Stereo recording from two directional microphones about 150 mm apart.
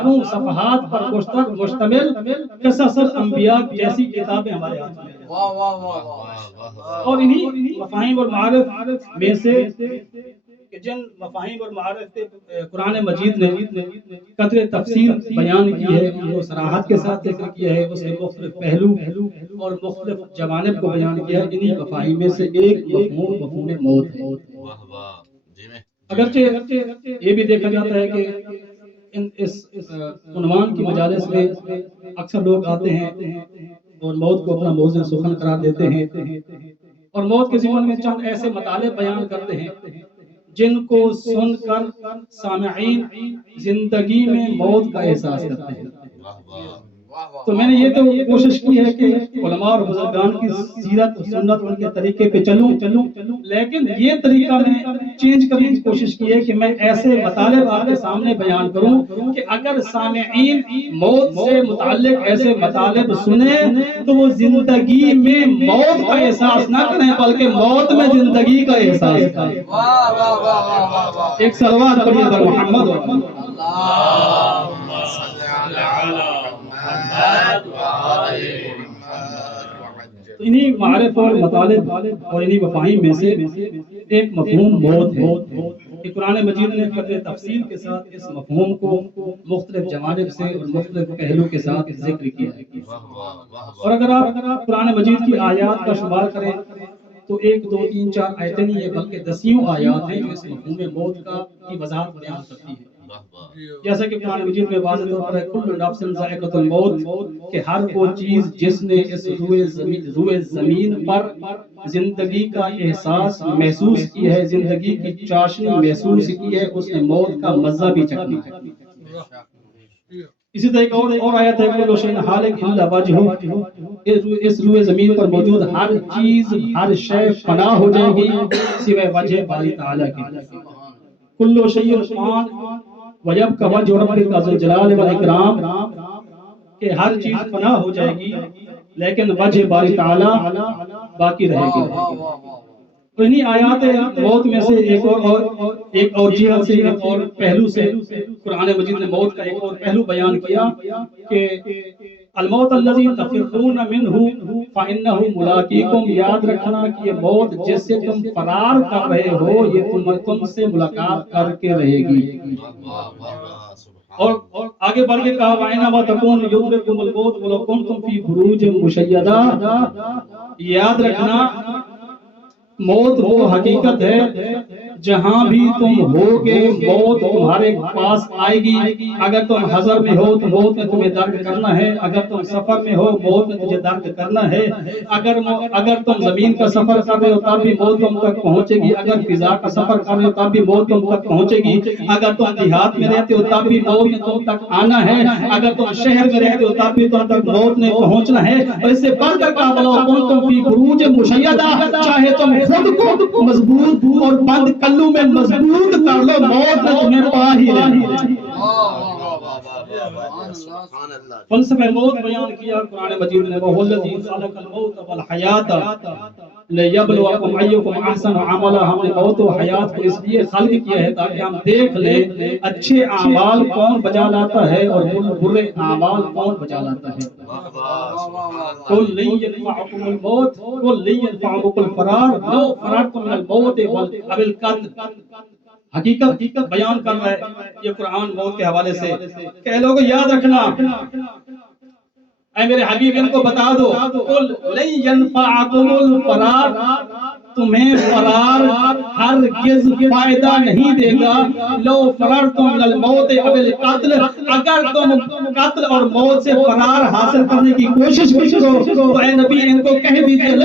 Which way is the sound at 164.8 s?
45° right (ahead or behind).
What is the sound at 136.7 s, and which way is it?
A man's voice, 45° right (ahead or behind).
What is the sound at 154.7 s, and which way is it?
A man's voice, 45° right (ahead or behind).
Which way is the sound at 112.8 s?
45° right (ahead or behind).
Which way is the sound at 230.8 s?
45° right (ahead or behind).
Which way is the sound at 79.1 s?
50° left (ahead or behind).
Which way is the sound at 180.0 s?
45° right (ahead or behind).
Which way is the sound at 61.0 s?
45° right (ahead or behind).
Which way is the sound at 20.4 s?
45° right (ahead or behind).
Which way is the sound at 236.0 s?
45° right (ahead or behind).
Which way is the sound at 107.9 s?
45° right (ahead or behind).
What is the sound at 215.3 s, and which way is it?
A man's voice, 45° right (ahead or behind).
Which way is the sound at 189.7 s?
45° right (ahead or behind).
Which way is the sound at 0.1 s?
45° right (ahead or behind).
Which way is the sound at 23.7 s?
45° right (ahead or behind).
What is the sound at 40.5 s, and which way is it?
Speech, 45° right (ahead or behind).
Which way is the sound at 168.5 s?
45° right (ahead or behind).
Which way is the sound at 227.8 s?
50° left (ahead or behind).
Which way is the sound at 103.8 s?
45° right (ahead or behind).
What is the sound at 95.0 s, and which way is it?
Speech, 45° right (ahead or behind).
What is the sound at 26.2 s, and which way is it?
Speech, 45° right (ahead or behind).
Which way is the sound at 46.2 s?
45° left (ahead or behind).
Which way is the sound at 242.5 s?
45° right (ahead or behind).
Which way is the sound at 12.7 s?
45° right (ahead or behind).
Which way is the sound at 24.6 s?
50° left (ahead or behind).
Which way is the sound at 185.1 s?
45° right (ahead or behind).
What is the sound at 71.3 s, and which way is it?
A man's voice, 45° right (ahead or behind).